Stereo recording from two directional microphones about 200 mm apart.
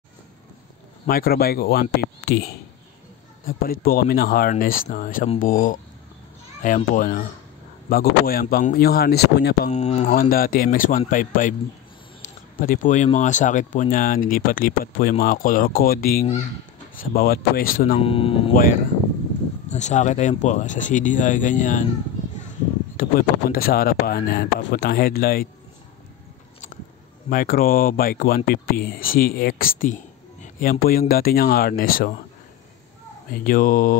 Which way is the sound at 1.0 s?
45° left (ahead or behind).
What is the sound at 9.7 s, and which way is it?
Speech, 35° left (ahead or behind).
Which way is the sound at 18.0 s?
25° left (ahead or behind).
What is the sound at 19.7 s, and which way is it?
Speech, 35° left (ahead or behind).